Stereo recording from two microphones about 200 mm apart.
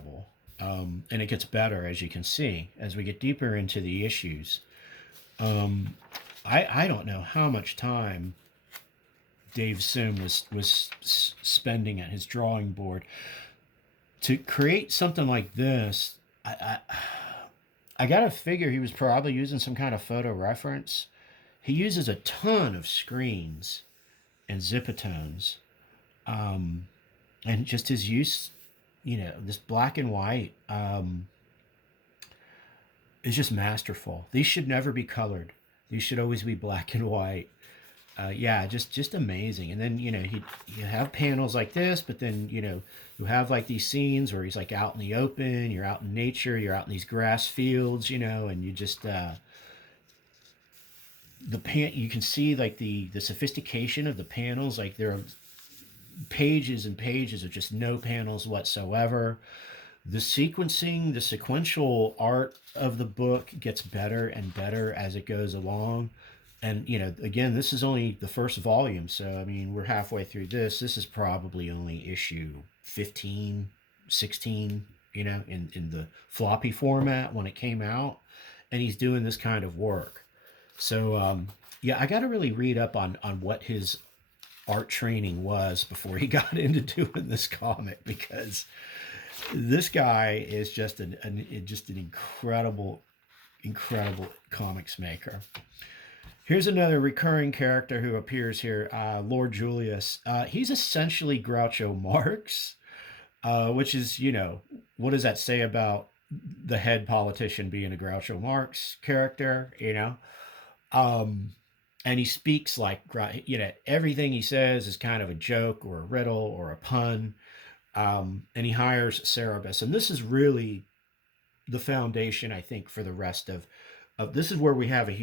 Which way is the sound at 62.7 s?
50° left (ahead or behind).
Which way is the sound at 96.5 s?
50° left (ahead or behind).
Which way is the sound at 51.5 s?
45° left (ahead or behind).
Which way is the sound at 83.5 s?
50° left (ahead or behind).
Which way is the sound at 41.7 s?
50° left (ahead or behind).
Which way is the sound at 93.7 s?
50° left (ahead or behind).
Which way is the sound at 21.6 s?
50° left (ahead or behind).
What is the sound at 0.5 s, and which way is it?
Speech, 50° left (ahead or behind).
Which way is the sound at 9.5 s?
50° left (ahead or behind).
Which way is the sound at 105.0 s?
50° left (ahead or behind).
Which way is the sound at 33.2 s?
50° left (ahead or behind).